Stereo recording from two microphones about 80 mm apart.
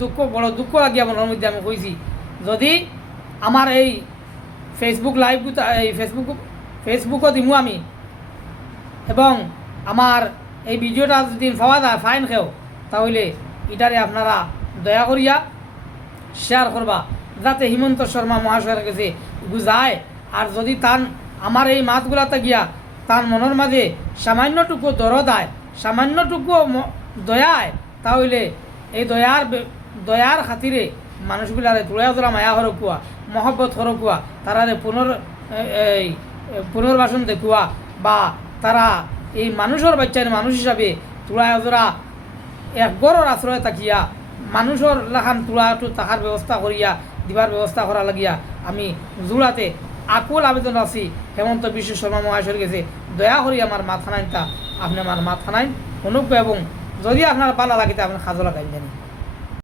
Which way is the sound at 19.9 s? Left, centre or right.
Left.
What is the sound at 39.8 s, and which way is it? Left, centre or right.
A man's voice, left.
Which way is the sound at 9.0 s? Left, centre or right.
Left.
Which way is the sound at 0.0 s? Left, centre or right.
Left.